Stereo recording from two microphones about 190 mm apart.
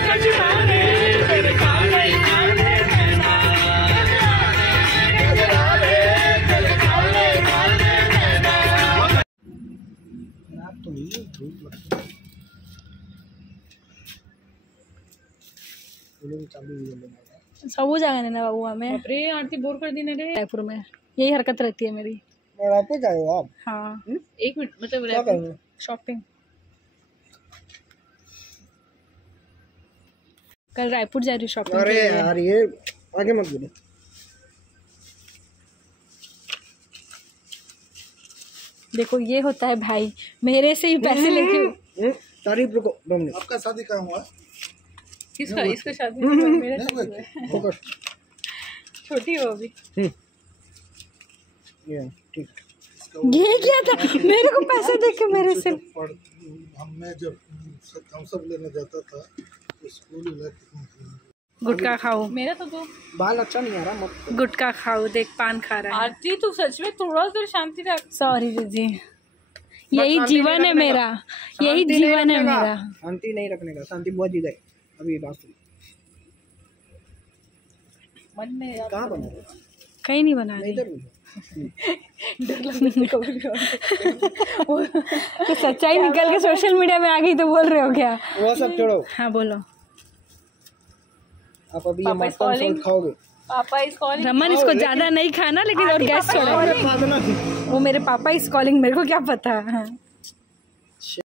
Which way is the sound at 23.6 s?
20° left (ahead or behind).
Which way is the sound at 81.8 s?
15° left (ahead or behind).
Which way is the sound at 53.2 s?
25° left (ahead or behind).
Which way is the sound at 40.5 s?
25° left (ahead or behind).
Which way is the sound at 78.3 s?
25° left (ahead or behind).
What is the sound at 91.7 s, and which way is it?
A woman's voice, 20° left (ahead or behind).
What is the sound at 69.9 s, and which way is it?
A woman's voice, 30° left (ahead or behind).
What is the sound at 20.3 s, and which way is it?
Speech, 30° left (ahead or behind).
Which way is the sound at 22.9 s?
5° right (ahead or behind).